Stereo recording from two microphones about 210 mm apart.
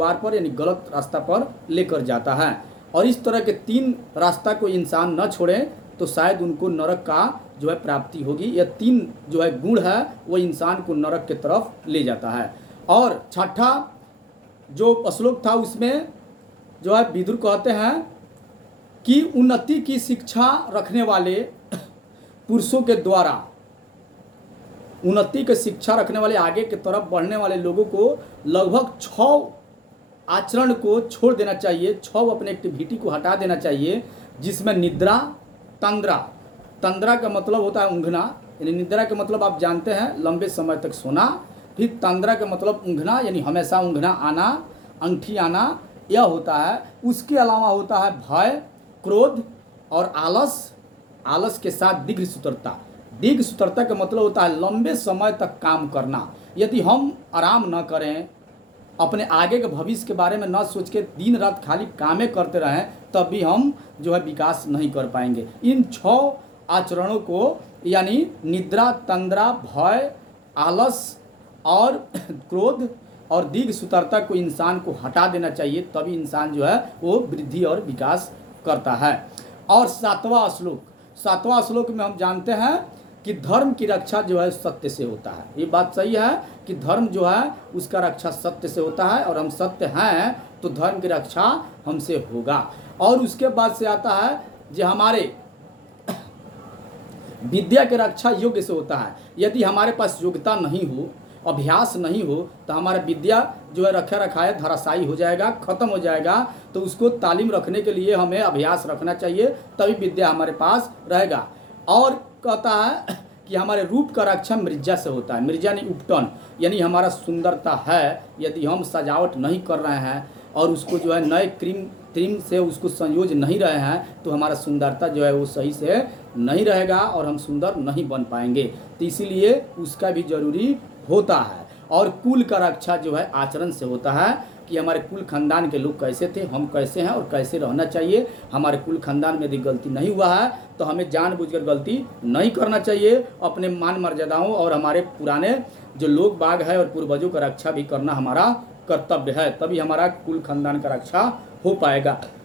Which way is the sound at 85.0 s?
20° right (ahead or behind).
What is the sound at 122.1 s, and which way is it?
Speech, centre (ahead or behind).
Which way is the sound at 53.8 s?
Centre (ahead or behind).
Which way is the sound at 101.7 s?
Centre (ahead or behind).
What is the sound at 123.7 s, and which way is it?
Speech, 25° right (ahead or behind).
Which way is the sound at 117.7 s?
Centre (ahead or behind).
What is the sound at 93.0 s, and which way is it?
Speech, 10° left (ahead or behind).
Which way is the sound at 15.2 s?
30° right (ahead or behind).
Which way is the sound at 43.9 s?
25° right (ahead or behind).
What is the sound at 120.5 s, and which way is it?
Speech, centre (ahead or behind).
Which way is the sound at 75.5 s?
Centre (ahead or behind).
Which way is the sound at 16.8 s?
Centre (ahead or behind).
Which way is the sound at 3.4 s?
Centre (ahead or behind).